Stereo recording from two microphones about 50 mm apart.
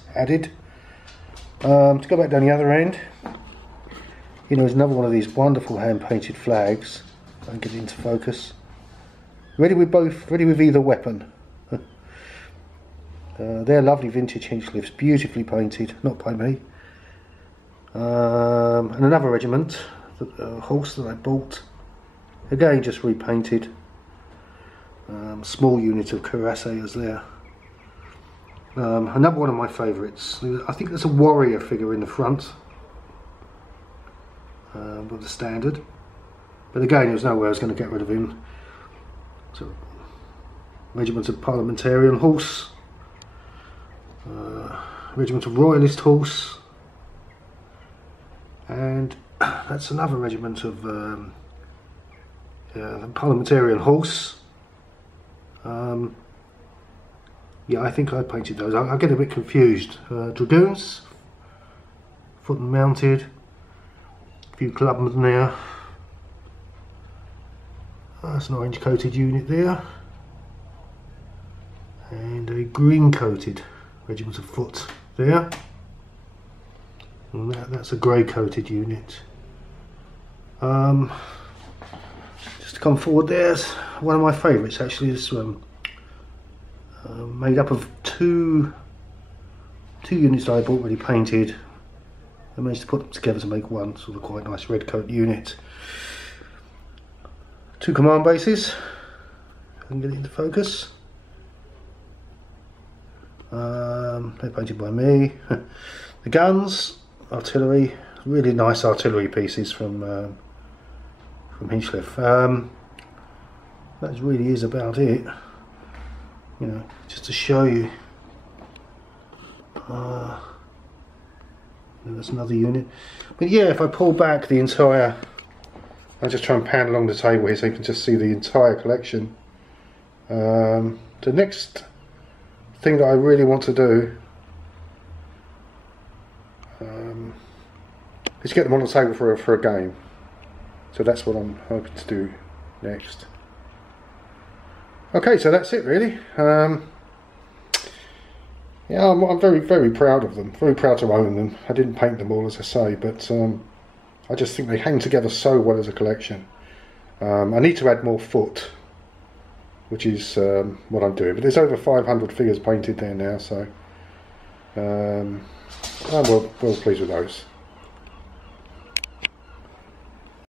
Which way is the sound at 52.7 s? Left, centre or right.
Centre.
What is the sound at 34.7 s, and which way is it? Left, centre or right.
Speech, centre.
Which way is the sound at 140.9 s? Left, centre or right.
Centre.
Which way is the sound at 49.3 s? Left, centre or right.
Centre.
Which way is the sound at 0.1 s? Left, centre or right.
Centre.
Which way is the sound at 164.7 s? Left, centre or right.
Centre.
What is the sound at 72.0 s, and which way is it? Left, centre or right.
Speech, centre.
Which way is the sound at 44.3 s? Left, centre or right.
Centre.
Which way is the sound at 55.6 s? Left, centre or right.
Centre.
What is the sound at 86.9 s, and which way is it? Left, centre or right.
Speech, centre.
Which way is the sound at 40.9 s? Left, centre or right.
Centre.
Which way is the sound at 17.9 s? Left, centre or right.
Centre.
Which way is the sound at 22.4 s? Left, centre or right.
Centre.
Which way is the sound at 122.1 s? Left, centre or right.
Centre.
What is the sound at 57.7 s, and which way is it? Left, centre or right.
A man's voice, centre.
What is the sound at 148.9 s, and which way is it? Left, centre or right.
Speech, centre.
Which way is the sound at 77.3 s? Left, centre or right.
Centre.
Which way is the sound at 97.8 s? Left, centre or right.
Centre.